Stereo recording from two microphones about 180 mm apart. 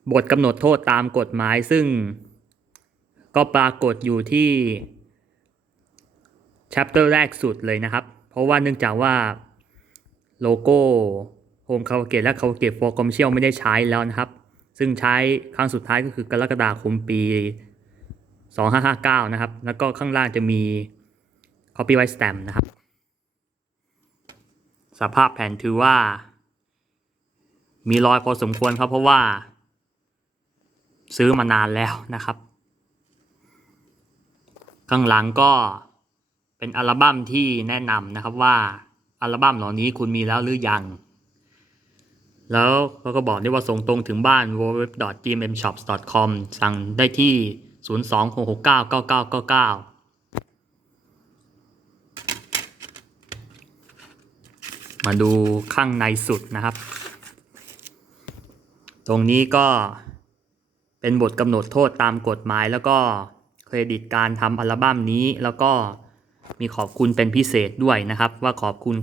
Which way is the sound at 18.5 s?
5° right (ahead or behind).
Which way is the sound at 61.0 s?
20° right (ahead or behind).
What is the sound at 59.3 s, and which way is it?
Speech, 10° right (ahead or behind).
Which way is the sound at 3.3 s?
5° right (ahead or behind).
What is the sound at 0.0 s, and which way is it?
A man's voice, 5° right (ahead or behind).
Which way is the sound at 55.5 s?
5° right (ahead or behind).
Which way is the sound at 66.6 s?
Centre (ahead or behind).